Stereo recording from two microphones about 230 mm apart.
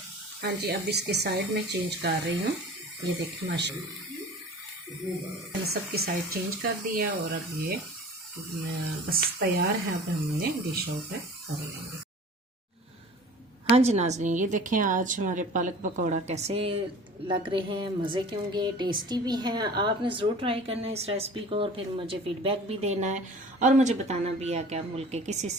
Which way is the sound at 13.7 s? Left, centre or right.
Right.